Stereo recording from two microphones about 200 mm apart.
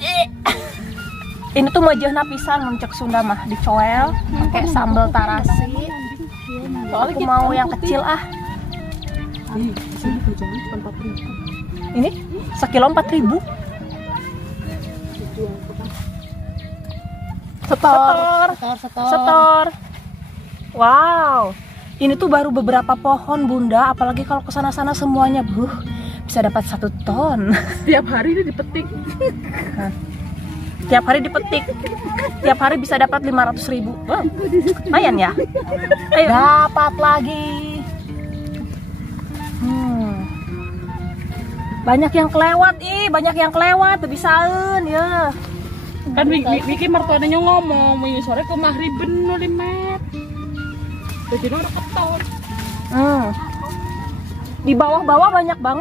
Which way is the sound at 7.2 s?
5° left (ahead or behind).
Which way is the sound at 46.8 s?
50° right (ahead or behind).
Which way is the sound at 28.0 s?
55° right (ahead or behind).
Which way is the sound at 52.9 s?
15° right (ahead or behind).